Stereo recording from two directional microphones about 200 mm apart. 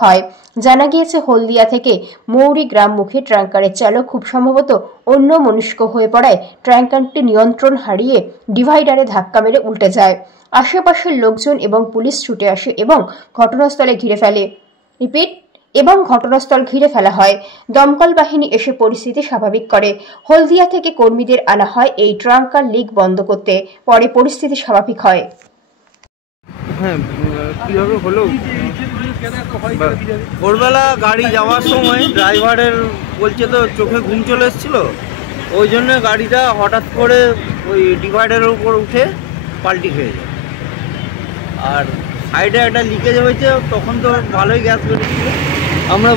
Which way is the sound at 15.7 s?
20° right (ahead or behind).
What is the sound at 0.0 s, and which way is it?
Speech, 20° right (ahead or behind).